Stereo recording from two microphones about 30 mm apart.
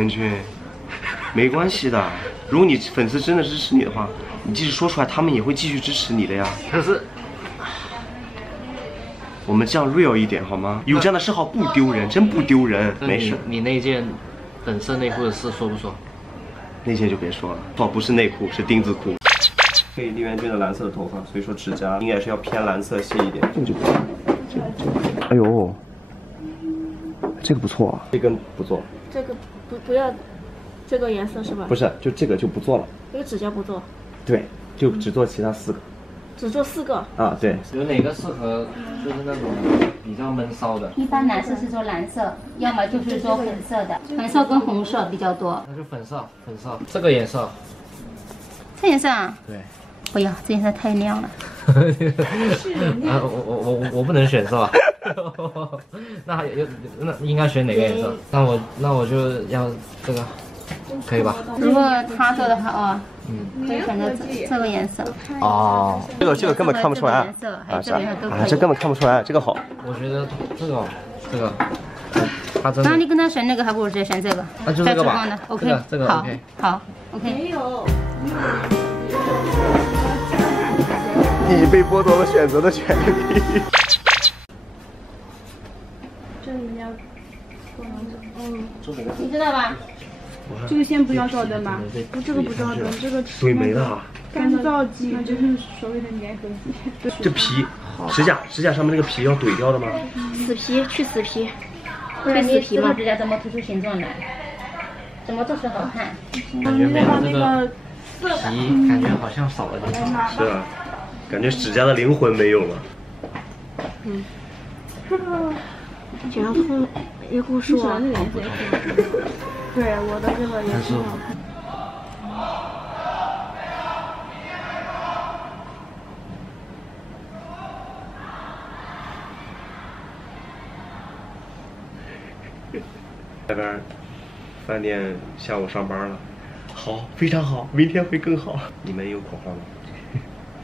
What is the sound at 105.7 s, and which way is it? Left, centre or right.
Speech, centre.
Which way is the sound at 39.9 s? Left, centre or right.
Centre.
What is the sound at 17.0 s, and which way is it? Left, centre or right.
Speech, centre.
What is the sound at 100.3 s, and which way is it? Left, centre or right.
Speech, left.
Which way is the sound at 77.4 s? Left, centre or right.
Centre.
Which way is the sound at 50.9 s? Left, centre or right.
Centre.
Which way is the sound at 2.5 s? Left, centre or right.
Centre.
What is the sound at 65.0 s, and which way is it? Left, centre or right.
Speech, centre.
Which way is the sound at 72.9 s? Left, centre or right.
Right.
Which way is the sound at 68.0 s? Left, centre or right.
Right.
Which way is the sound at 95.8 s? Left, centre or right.
Right.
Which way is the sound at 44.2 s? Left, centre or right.
Right.